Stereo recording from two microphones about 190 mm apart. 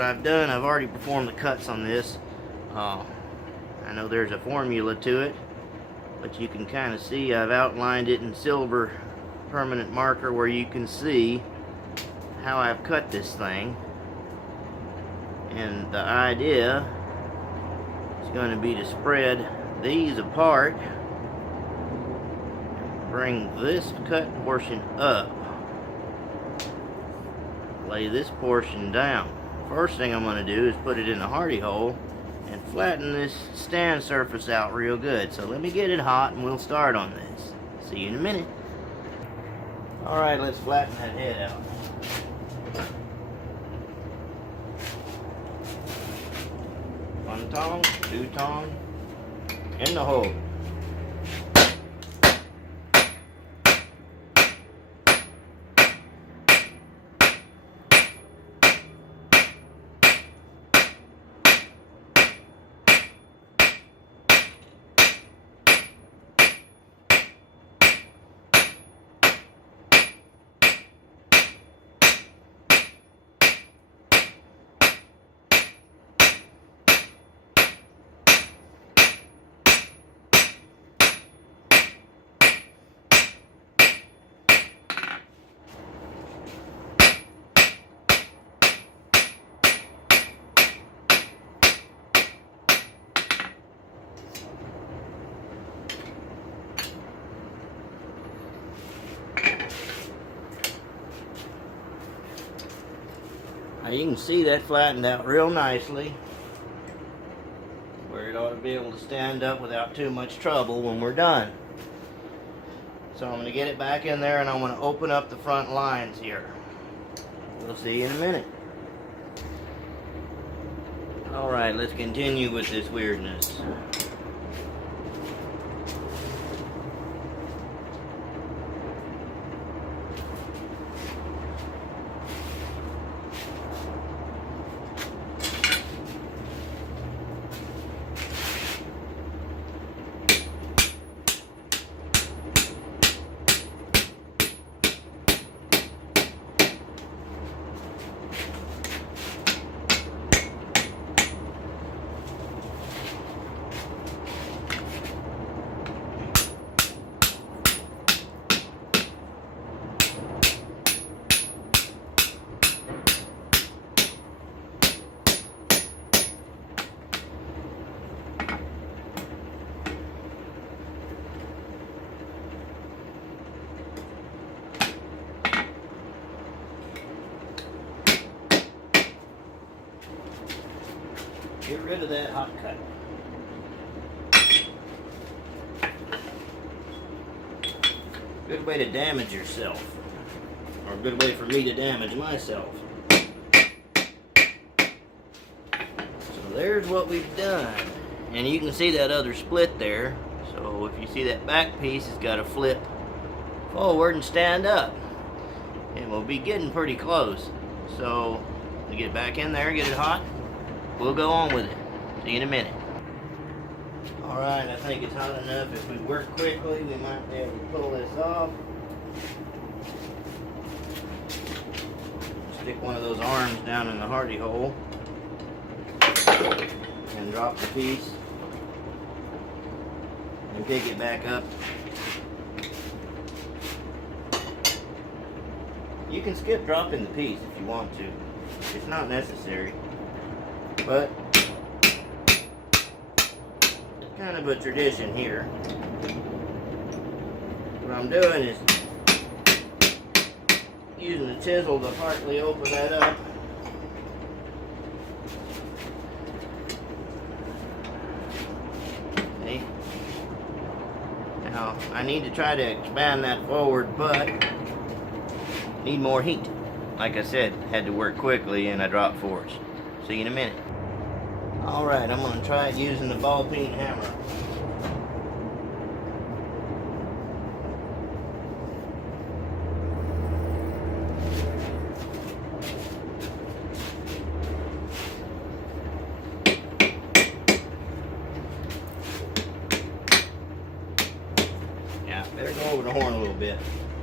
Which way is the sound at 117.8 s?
15° left (ahead or behind).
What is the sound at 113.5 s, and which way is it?
Speech, centre (ahead or behind).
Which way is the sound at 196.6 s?
10° right (ahead or behind).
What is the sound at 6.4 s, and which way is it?
Speech, 5° right (ahead or behind).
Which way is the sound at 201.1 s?
Centre (ahead or behind).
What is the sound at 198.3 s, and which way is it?
Speech, centre (ahead or behind).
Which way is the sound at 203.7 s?
Centre (ahead or behind).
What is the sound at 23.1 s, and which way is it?
Speech, 5° right (ahead or behind).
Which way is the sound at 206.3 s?
Centre (ahead or behind).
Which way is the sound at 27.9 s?
Centre (ahead or behind).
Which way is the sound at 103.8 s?
20° left (ahead or behind).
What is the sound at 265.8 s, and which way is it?
Speech, 5° left (ahead or behind).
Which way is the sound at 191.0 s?
25° right (ahead or behind).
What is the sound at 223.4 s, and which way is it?
Speech, 5° left (ahead or behind).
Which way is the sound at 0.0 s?
Centre (ahead or behind).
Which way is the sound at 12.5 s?
5° right (ahead or behind).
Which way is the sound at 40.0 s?
15° left (ahead or behind).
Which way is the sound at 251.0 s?
10° right (ahead or behind).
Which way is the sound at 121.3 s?
10° left (ahead or behind).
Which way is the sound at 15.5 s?
5° right (ahead or behind).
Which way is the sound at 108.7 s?
Centre (ahead or behind).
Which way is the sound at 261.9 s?
Centre (ahead or behind).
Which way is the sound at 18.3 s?
5° right (ahead or behind).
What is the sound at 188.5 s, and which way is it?
Speech, 10° right (ahead or behind).